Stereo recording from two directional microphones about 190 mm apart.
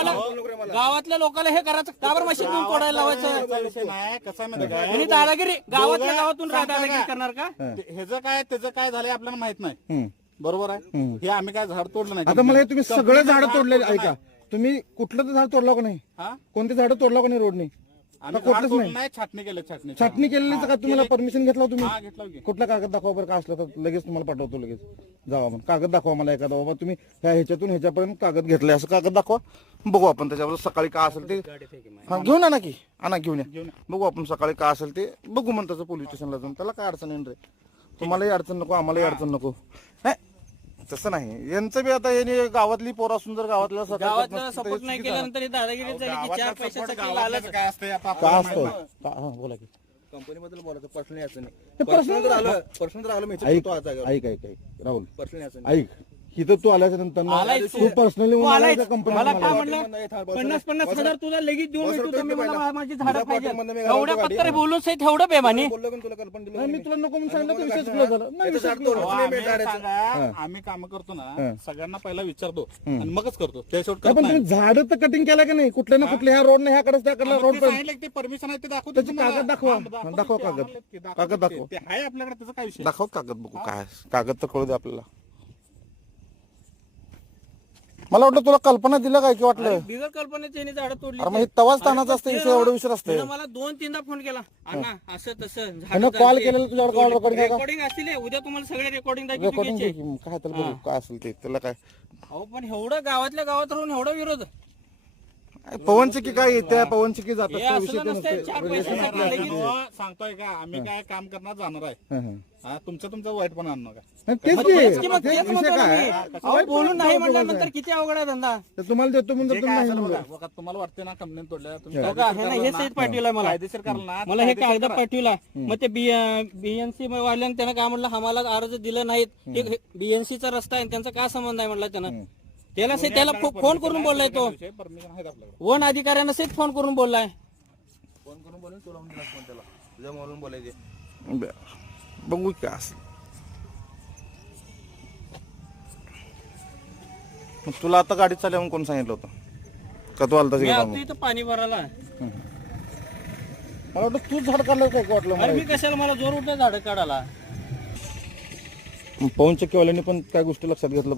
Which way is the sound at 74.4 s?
70° left (ahead or behind).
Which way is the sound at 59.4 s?
20° left (ahead or behind).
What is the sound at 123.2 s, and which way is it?
A man's voice, 25° left (ahead or behind).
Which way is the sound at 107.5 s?
35° right (ahead or behind).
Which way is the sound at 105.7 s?
Centre (ahead or behind).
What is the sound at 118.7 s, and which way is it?
Speech, 70° left (ahead or behind).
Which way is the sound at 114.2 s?
70° left (ahead or behind).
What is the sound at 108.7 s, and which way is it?
Speech, 25° left (ahead or behind).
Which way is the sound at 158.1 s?
45° right (ahead or behind).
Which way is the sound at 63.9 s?
5° left (ahead or behind).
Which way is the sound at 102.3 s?
50° left (ahead or behind).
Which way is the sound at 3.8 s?
20° left (ahead or behind).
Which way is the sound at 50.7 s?
65° left (ahead or behind).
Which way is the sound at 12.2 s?
70° left (ahead or behind).